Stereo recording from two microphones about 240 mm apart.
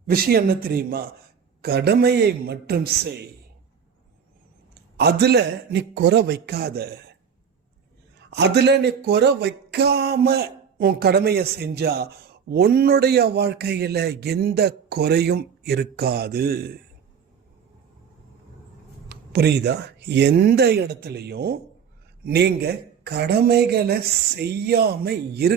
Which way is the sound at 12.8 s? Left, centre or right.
Right.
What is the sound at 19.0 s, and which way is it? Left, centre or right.
Speech, right.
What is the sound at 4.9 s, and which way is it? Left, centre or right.
Speech, right.